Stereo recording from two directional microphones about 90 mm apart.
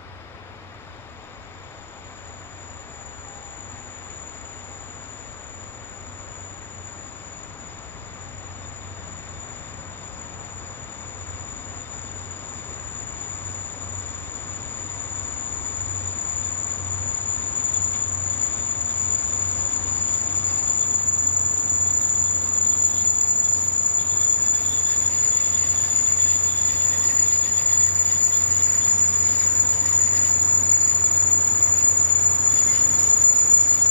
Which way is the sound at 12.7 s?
20° left (ahead or behind).